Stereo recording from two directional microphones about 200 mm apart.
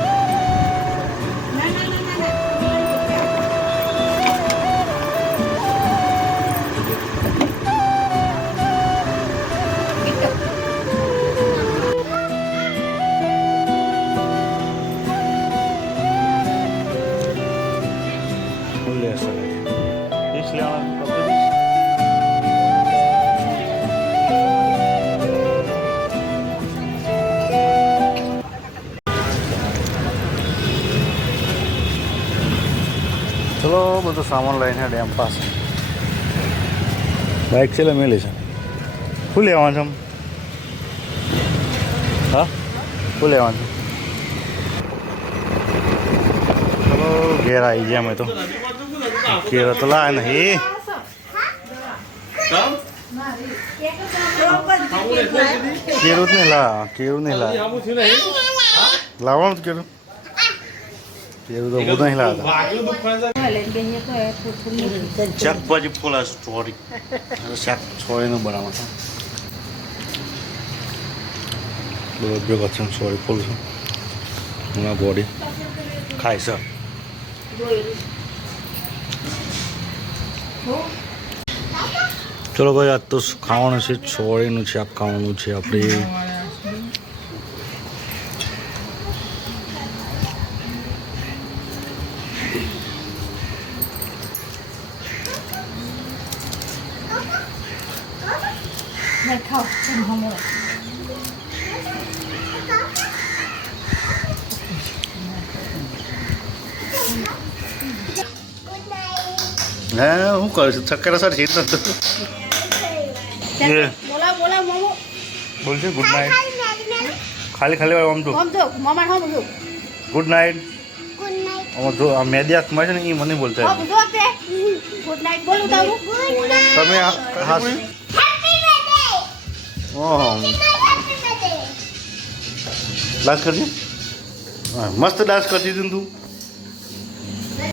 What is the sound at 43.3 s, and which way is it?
Speech, 20° left (ahead or behind).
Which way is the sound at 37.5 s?
10° left (ahead or behind).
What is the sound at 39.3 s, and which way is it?
Speech, 15° left (ahead or behind).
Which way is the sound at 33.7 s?
5° left (ahead or behind).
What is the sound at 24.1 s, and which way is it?
Music, centre (ahead or behind).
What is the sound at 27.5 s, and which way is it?
Music, centre (ahead or behind).